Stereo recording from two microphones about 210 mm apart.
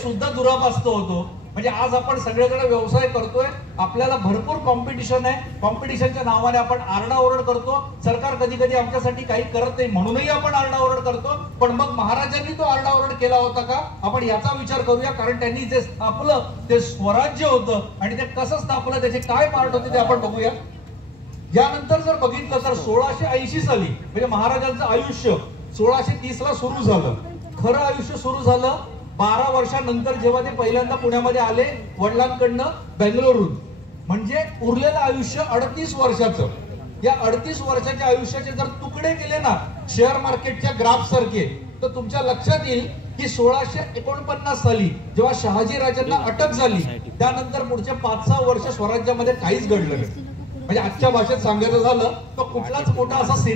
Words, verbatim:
सुद्धा दुरापास्त होतो. म्हणजे आज आपण सगळेजण व्यवसाय करतोय, आपल्याला भरपूर कॉम्पिटिशन आहे, कॉम्पिटिशनच्या नावाने आपण आरडाओरड करतो. सरकार कधी कधी आमच्यासाठी काही करत नाही म्हणूनही आपण आरडाओरड करतो. पण मग महाराजांनी तो आरडाओरड केला होता का, आपण याचा विचार करूया. कारण त्यांनी जे स्थापलं ते स्वराज्य होतं आणि ते कसं स्थापलं, त्याचे काय पार्ट होते ते आपण बघूया. यानंतर जर बघितलं तर सोळाशे ऐंशी साली म्हणजे महाराजांचं आयुष्य सोळाशे तीस ला सुरू झालं. खरं आयुष्य सुरू झालं बारा वर्षानंतर जेव्हा ते पहिल्यांदा पुण्यामध्ये आले वडिलांकडनं बेंगलोरून. म्हणजे उरलेलं आयुष्य अडतीस वर्षाचं. या अडतीस वर्षाच्या आयुष्याचे जर तुकडे केले ना शेअर मार्केटच्या ग्राफ सारखे, तर तुमच्या लक्षात येईल की सोळाशे एकोणपन्नास साली जेव्हा शहाजी राजांना अटक झाली त्यानंतर पुढचे पाच सहा वर्ष स्वराज्यामध्ये काहीच घडलं नाही. म्हणजे आजच्या भाषेत सांगायचं झालं तर कुठलाच मोठा असा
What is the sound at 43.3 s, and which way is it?
A man's voice, 20° left (ahead or behind).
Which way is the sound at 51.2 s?
20° left (ahead or behind).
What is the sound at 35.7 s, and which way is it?
A man's voice, 20° left (ahead or behind).